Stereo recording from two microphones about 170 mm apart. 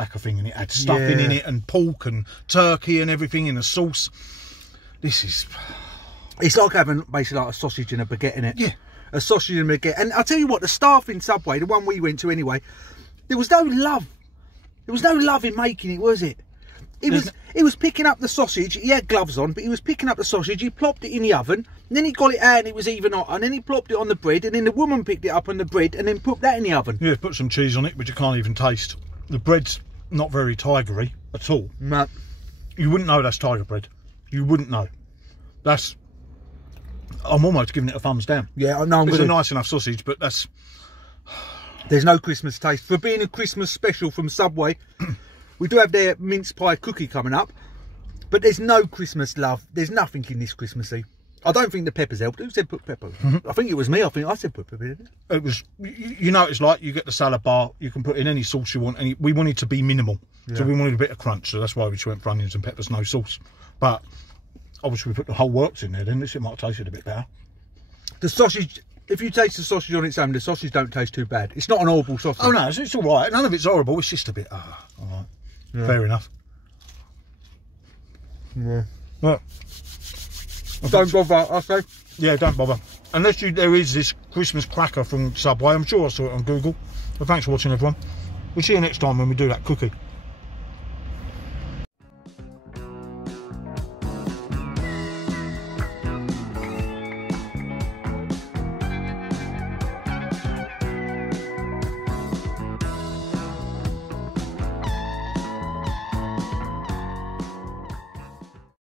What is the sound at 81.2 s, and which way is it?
Speech, 15° right (ahead or behind).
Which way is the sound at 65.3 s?
15° left (ahead or behind).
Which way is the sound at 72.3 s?
20° left (ahead or behind).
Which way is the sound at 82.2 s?
20° left (ahead or behind).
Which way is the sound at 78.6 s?
15° right (ahead or behind).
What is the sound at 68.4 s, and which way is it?
Speech, 20° right (ahead or behind).